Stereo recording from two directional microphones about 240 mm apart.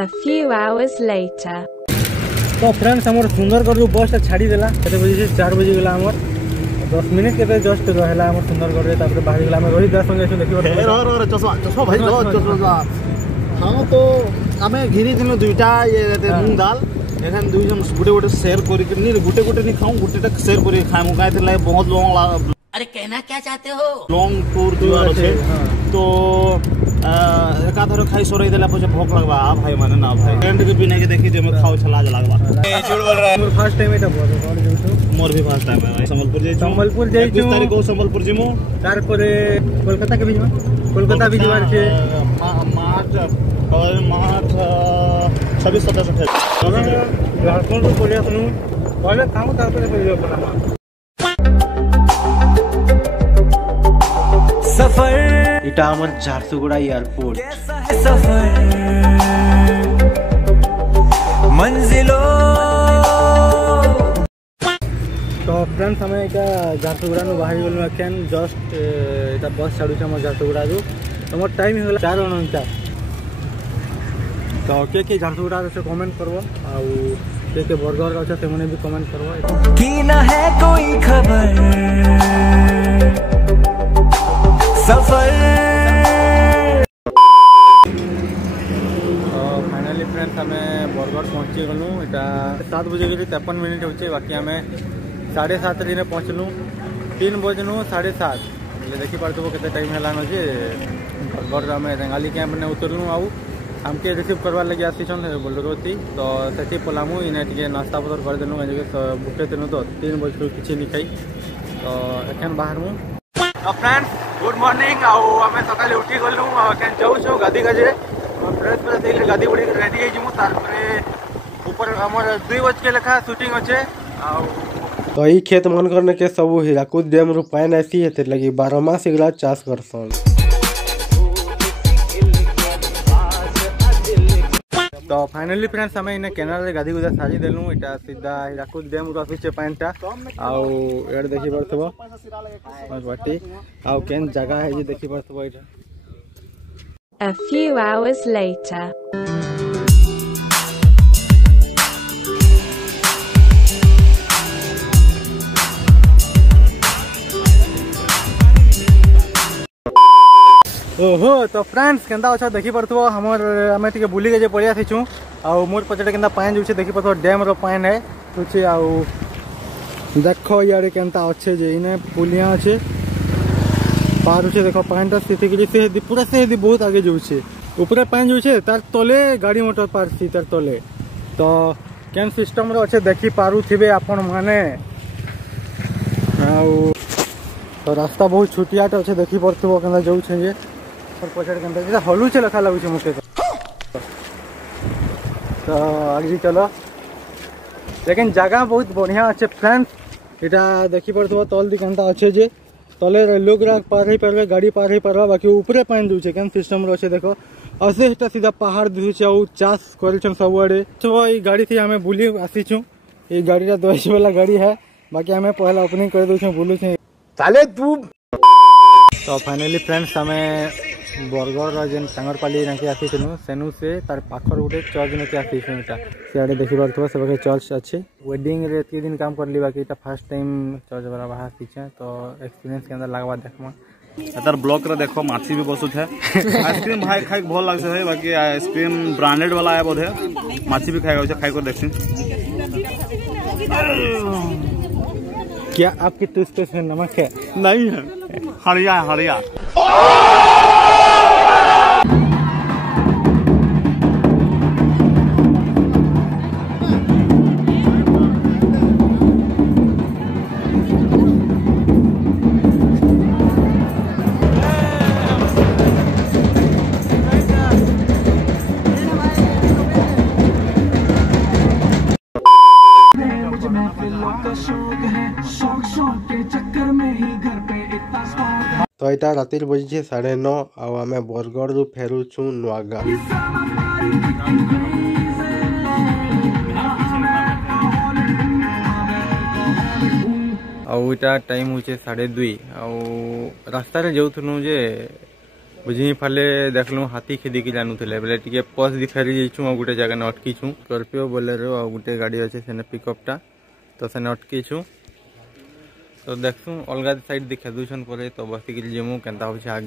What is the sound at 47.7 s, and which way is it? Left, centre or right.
Speech, centre.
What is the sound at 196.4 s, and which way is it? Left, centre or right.
Speech, centre.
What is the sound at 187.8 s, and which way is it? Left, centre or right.
Speech, centre.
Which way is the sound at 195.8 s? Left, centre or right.
Centre.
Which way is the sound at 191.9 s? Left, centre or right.
Centre.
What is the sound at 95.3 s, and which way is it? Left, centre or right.
Speech, centre.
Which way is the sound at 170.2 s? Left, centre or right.
Right.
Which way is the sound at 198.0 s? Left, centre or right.
Centre.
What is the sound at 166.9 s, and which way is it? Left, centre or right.
Speech, centre.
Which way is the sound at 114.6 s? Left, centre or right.
Centre.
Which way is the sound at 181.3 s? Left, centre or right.
Right.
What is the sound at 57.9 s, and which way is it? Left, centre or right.
Music, centre.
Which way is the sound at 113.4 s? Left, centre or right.
Centre.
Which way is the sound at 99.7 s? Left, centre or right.
Centre.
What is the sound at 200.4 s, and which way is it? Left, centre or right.
Speech, right.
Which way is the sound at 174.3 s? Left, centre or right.
Right.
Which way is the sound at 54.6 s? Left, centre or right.
Centre.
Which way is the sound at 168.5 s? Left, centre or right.
Centre.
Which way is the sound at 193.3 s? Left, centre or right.
Centre.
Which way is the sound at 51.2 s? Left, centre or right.
Centre.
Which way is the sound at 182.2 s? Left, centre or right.
Centre.